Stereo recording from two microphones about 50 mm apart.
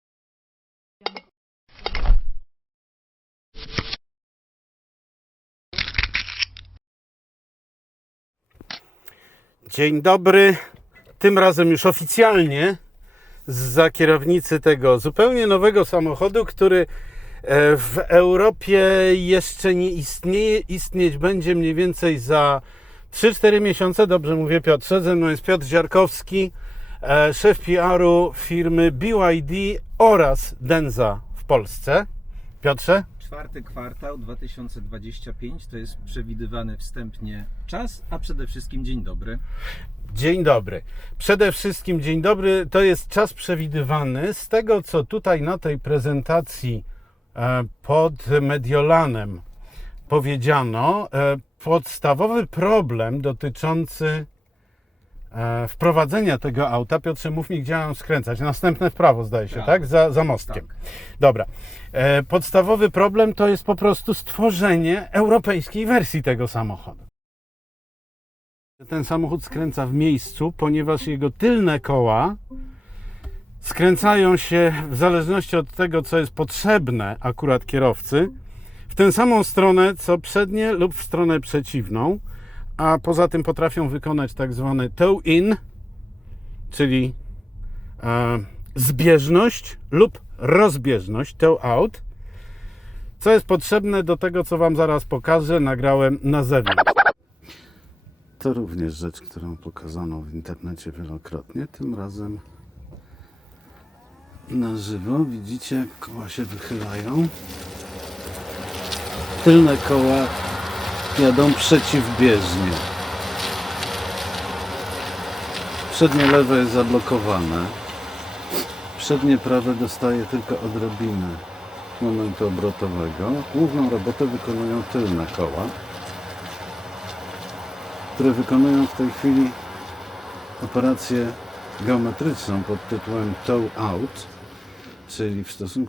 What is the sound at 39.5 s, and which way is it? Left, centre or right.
Speech, centre.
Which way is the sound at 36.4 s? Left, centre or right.
Right.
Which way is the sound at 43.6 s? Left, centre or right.
Centre.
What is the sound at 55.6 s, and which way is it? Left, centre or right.
Speech, centre.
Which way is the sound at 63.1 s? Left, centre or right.
Right.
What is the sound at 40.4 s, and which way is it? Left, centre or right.
Speech, centre.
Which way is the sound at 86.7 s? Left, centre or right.
Centre.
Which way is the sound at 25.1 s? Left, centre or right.
Centre.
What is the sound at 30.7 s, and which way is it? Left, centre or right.
Speech, right.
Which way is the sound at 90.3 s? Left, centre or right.
Centre.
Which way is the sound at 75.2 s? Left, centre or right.
Centre.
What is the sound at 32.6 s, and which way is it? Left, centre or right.
Speech, right.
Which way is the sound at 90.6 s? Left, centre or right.
Centre.